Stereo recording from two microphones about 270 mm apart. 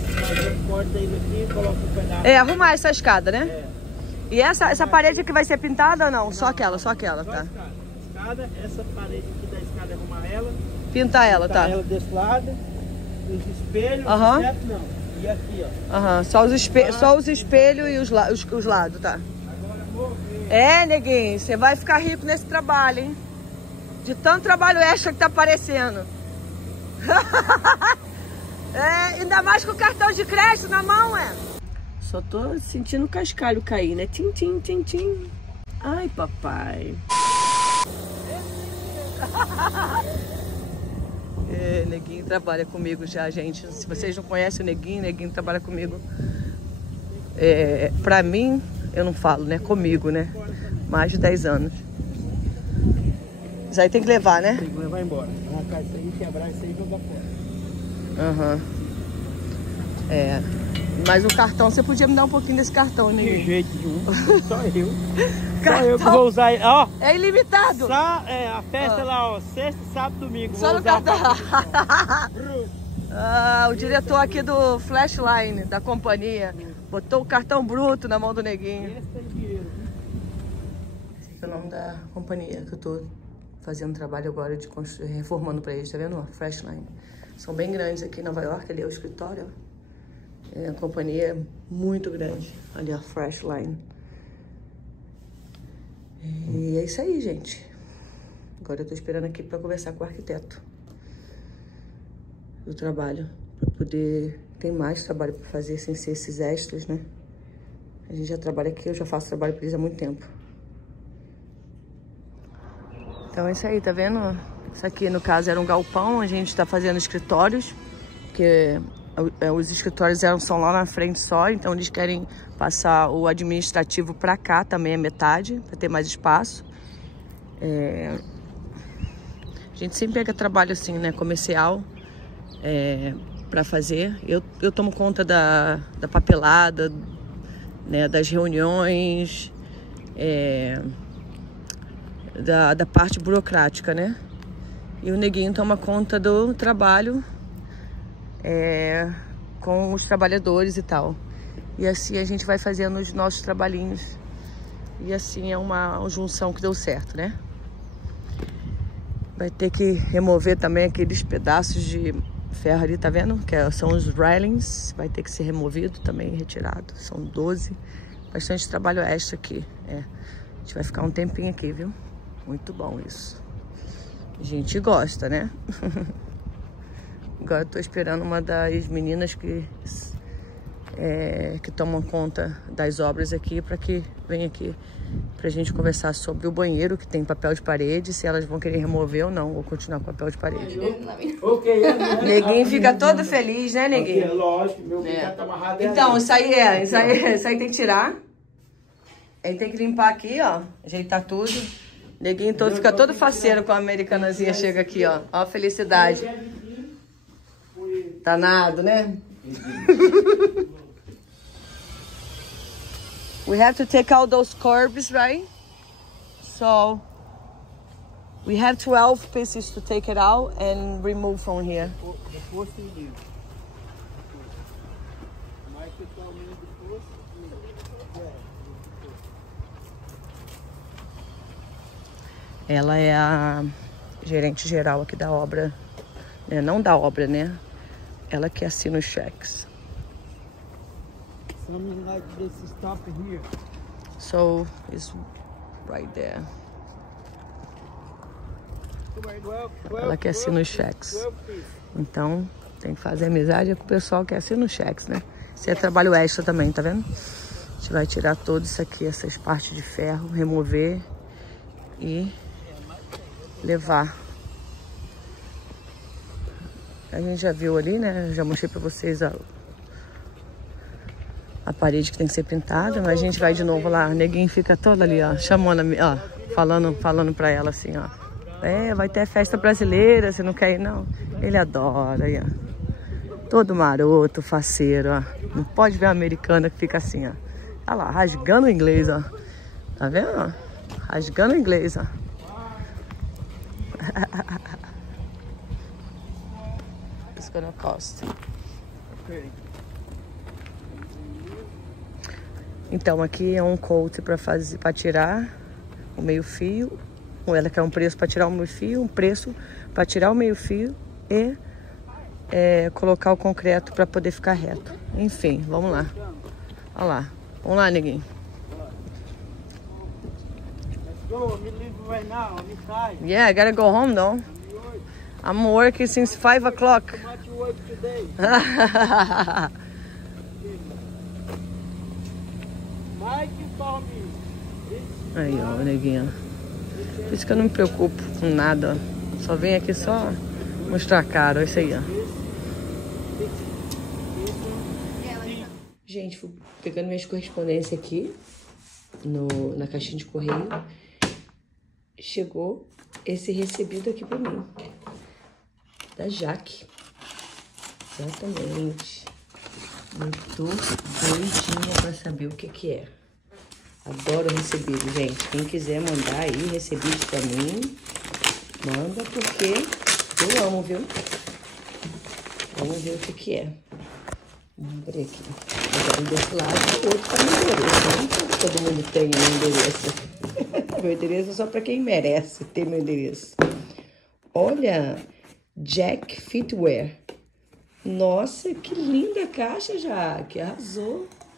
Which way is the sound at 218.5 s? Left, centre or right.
Centre.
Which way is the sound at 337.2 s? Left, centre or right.
Centre.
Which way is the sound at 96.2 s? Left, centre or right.
Centre.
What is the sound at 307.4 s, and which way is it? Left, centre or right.
Speech, centre.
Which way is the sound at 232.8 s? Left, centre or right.
Centre.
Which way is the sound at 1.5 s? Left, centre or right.
Centre.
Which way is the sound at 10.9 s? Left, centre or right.
Centre.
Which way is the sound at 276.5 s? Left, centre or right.
Centre.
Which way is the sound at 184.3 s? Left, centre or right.
Centre.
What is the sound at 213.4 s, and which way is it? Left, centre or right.
Speech, centre.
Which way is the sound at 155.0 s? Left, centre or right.
Centre.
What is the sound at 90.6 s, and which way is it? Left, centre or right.
Speech, centre.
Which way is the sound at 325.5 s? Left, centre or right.
Centre.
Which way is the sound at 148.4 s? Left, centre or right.
Centre.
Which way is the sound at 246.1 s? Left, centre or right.
Centre.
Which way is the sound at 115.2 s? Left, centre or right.
Centre.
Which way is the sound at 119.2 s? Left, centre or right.
Centre.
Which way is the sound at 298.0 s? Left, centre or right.
Centre.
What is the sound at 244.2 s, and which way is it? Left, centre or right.
Speech, centre.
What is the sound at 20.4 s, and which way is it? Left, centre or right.
Speech, centre.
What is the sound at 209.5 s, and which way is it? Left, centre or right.
Speech, centre.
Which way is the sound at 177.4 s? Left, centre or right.
Centre.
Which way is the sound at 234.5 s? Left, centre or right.
Centre.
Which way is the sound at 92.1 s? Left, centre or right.
Right.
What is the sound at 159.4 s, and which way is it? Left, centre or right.
Speech, centre.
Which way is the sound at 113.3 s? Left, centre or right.
Centre.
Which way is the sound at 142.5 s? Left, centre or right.
Right.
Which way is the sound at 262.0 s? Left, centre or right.
Centre.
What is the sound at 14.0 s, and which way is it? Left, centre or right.
Speech, centre.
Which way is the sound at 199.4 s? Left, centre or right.
Centre.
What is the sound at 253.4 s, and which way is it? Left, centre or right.
Speech, centre.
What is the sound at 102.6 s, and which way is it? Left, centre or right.
Speech, centre.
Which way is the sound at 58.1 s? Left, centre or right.
Centre.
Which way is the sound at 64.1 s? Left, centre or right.
Centre.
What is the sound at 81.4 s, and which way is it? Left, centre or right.
Speech, centre.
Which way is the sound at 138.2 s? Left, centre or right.
Right.